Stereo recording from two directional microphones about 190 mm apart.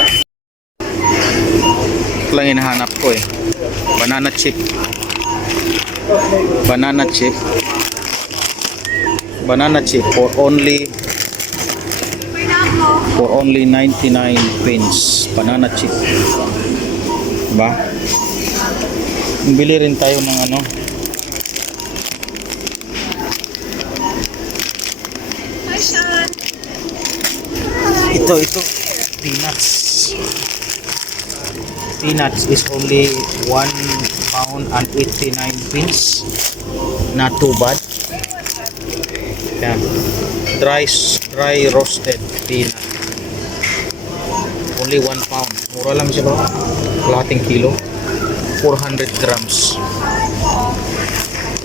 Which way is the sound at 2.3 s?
5° right (ahead or behind).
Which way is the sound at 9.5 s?
5° left (ahead or behind).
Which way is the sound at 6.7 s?
Centre (ahead or behind).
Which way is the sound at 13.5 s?
60° right (ahead or behind).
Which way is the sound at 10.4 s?
10° right (ahead or behind).